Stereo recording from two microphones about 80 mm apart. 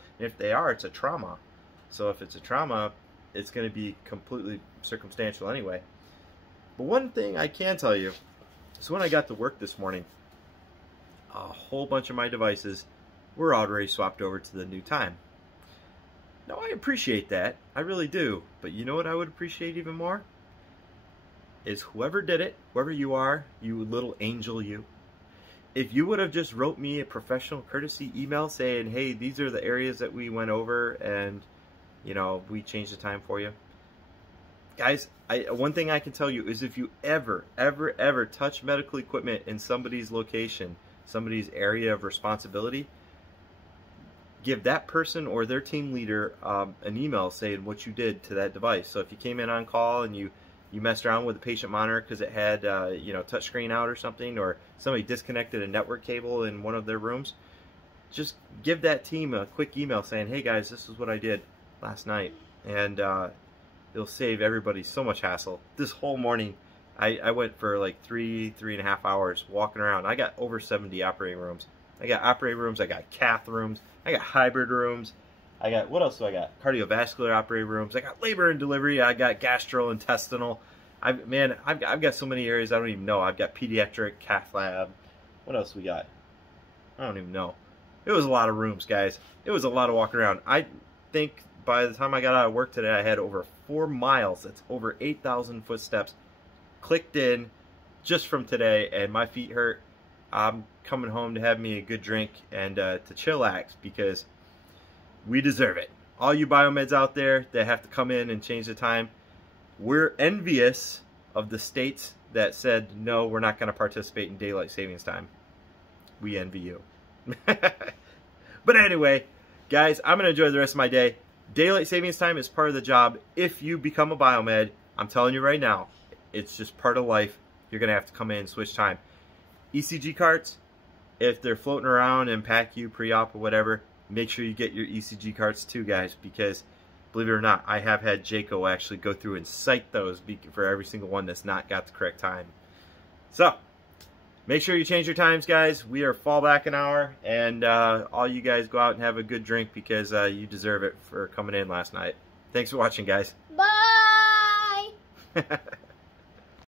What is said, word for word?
If they are, it's a trauma. So if it's a trauma, it's going to be completely circumstantial anyway. But one thing I can tell you is when I got to work this morning, a whole bunch of my devices were already swapped over to the new time. Now, I appreciate that. I really do. But you know what I would appreciate even more? Is whoever did it, whoever you are, you little angel you, if you would have just wrote me a professional courtesy email saying, hey, these are the areas that we went over and, you know, we changed the time for you. Guys, I, one thing I can tell you is if you ever, ever, ever touch medical equipment in somebody's location, somebody's area of responsibility, give that person or their team leader um, an email saying what you did to that device. So if you came in on call and you you messed around with the patient monitor because it had uh, you know, touchscreen out or something, or somebody disconnected a network cable in one of their rooms, just give that team a quick email saying, hey guys, this is what I did last night, and uh, it'll save everybody so much hassle. This whole morning I, I went for like three three and a half hours walking around. I got over seventy operating rooms. I got operating rooms, I got cath rooms, I got hybrid rooms, I got, what else do I got? Cardiovascular operating rooms. I got labor and delivery. I got gastrointestinal. I've, man, I've, I've got so many areas I don't even know. I've got pediatric, cath lab. What else we got? I don't even know. It was a lot of rooms, guys. It was a lot of walking around. I think by the time I got out of work today, I had over four miles. That's over eight thousand footsteps clicked in just from today, and my feet hurt. I'm coming home to have me a good drink and uh, to chillax because we deserve it. All you biomeds out there that have to come in and change the time, we're envious of the states that said, no, we're not going to participate in daylight savings time. We envy you. But anyway, guys, I'm going to enjoy the rest of my day. Daylight savings time is part of the job. If you become a biomed, I'm telling you right now, it's just part of life. You're going to have to come in and switch time. E C G carts, if they're floating around in P A C U, pre-op, or whatever, make sure you get your E C G carts too, guys, because believe it or not, I have had Jayco actually go through and cite those for every single one that's not got the correct time. So, make sure you change your times, guys. We are fall back an hour, and uh, all you guys go out and have a good drink because uh, you deserve it for coming in last night. Thanks for watching, guys. Bye!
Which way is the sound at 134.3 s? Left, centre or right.
Right.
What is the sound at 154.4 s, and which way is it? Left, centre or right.
Child singing, left.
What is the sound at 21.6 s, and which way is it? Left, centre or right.
Speech, right.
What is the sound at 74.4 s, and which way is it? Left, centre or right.
Speech, centre.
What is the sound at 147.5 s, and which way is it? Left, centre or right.
Speech, right.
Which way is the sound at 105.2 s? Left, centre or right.
Right.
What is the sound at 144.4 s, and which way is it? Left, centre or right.
Speech, right.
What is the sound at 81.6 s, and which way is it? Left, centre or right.
Speech, right.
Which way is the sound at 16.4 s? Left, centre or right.
Right.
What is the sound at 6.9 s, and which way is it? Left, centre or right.
Speech, right.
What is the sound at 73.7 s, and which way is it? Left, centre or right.
Speech, right.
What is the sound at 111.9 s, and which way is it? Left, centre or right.
A man's voice, right.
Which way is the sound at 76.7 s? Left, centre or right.
Centre.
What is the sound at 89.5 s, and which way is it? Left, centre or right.
Speech, centre.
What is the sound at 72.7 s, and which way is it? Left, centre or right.
Speech, right.